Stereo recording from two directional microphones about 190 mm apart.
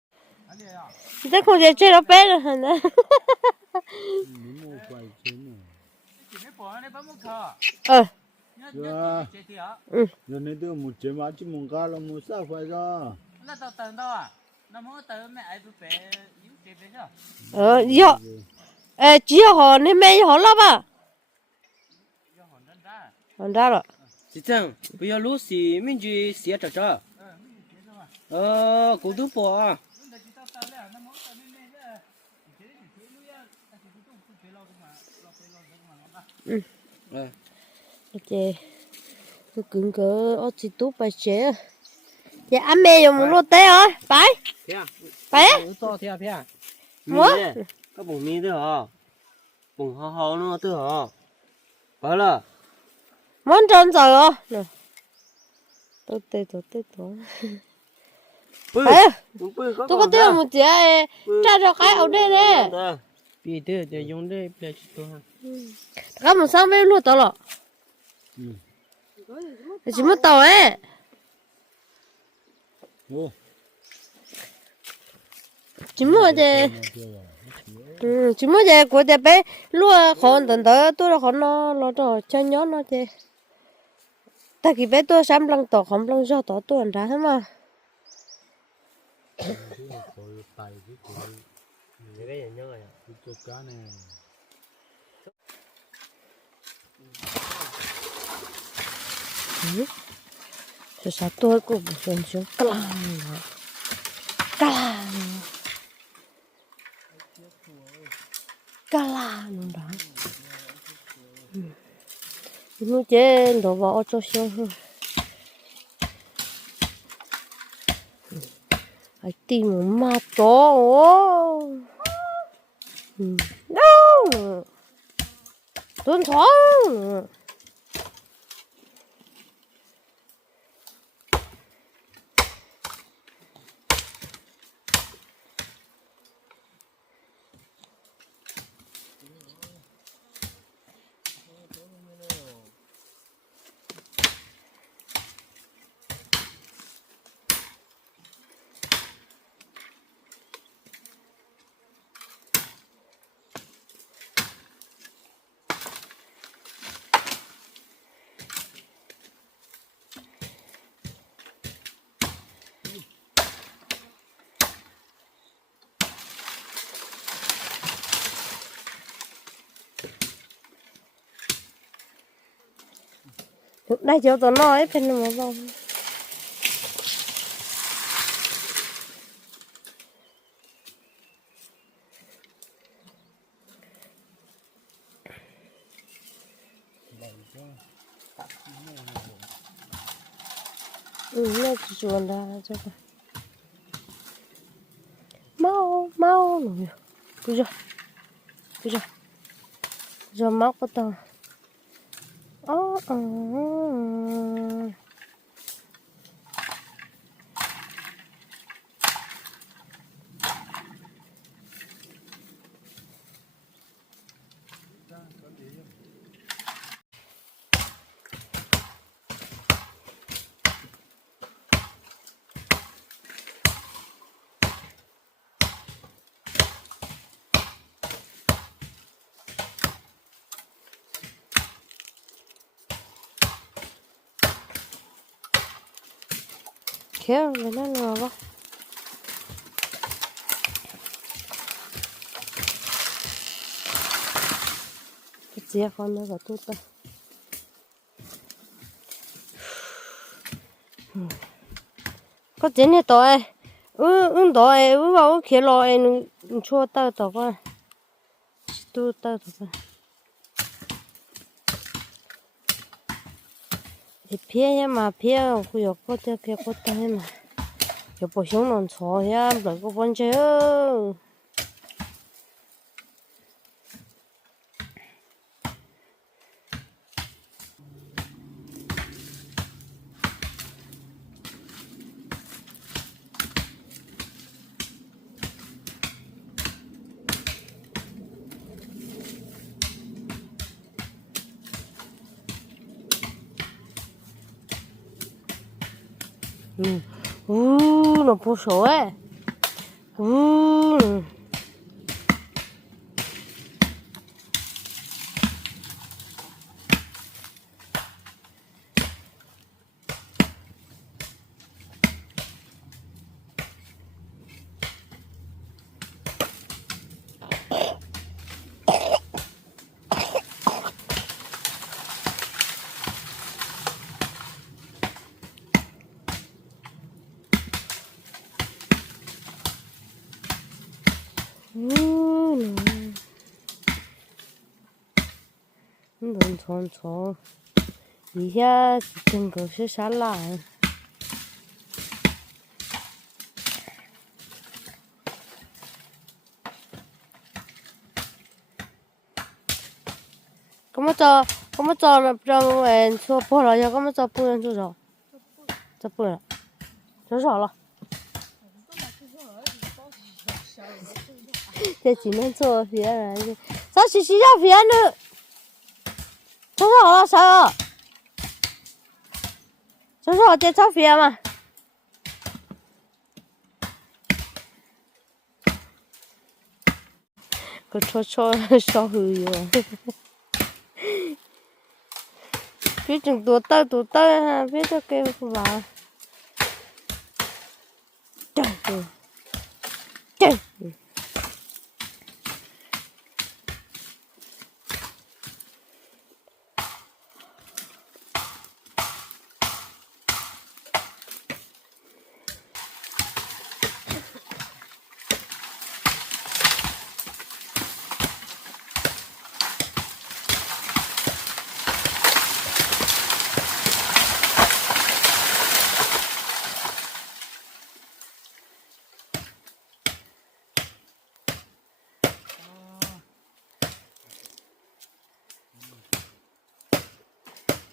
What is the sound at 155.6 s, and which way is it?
Breaking, centre (ahead or behind).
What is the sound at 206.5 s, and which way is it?
Crushing, 10° right (ahead or behind).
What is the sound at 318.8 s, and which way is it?
Cough, 30° right (ahead or behind).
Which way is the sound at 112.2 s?
10° right (ahead or behind).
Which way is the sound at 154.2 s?
80° right.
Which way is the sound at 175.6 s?
55° right (ahead or behind).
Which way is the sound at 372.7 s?
35° right (ahead or behind).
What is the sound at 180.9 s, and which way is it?
Bird, 35° left (ahead or behind).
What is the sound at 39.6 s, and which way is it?
A woman's voice, 25° right (ahead or behind).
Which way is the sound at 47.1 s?
10° right (ahead or behind).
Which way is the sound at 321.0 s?
5° left (ahead or behind).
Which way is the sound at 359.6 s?
25° left (ahead or behind).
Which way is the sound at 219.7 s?
10° right (ahead or behind).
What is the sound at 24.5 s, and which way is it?
Speech, 55° left (ahead or behind).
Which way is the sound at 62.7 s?
5° right (ahead or behind).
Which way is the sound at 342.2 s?
60° right (ahead or behind).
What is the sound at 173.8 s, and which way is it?
Speech, 15° left (ahead or behind).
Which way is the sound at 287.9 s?
10° right (ahead or behind).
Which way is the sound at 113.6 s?
5° right (ahead or behind).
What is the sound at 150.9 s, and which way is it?
Bee, 70° right (ahead or behind).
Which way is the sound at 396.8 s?
10° left (ahead or behind).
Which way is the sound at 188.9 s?
25° right (ahead or behind).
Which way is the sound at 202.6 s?
10° left (ahead or behind).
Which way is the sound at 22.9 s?
5° right (ahead or behind).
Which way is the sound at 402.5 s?
70° right (ahead or behind).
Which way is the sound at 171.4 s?
75° right (ahead or behind).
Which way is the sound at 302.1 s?
45° left (ahead or behind).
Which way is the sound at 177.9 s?
5° right (ahead or behind).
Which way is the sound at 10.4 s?
30° right (ahead or behind).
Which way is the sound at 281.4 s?
Centre (ahead or behind).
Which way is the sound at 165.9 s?
Centre (ahead or behind).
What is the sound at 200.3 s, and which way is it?
Speech, 5° left (ahead or behind).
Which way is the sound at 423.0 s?
40° right (ahead or behind).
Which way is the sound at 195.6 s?
10° right (ahead or behind).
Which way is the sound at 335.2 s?
60° right (ahead or behind).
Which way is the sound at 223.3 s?
55° left (ahead or behind).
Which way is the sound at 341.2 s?
70° right (ahead or behind).